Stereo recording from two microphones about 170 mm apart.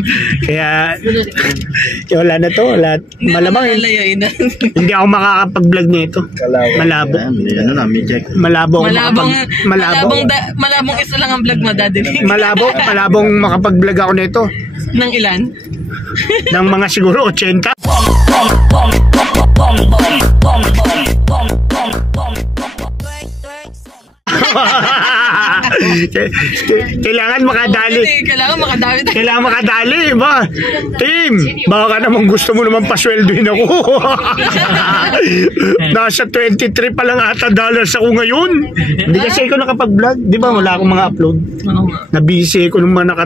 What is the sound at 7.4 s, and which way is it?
Speech, 20° right (ahead or behind).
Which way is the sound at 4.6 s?
Centre (ahead or behind).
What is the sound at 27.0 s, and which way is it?
A man's voice, 5° left (ahead or behind).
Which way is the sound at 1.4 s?
15° left (ahead or behind).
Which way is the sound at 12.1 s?
10° left (ahead or behind).